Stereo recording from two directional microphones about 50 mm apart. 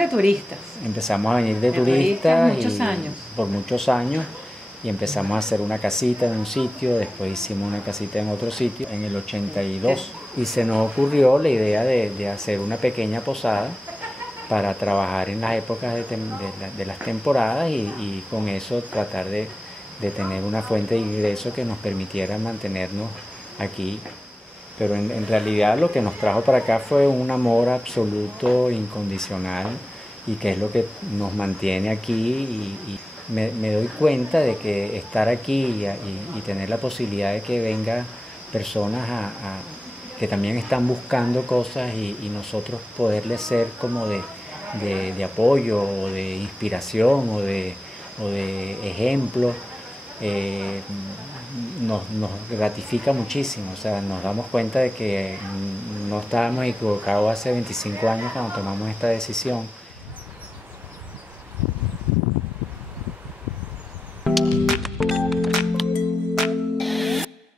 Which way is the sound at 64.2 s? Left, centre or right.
Centre.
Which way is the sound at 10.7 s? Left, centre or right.
Centre.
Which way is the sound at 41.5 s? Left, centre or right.
Centre.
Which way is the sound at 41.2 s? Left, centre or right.
Centre.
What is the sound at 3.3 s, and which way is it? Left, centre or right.
Speech, centre.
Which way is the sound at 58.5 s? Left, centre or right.
Centre.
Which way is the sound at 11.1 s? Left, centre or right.
Centre.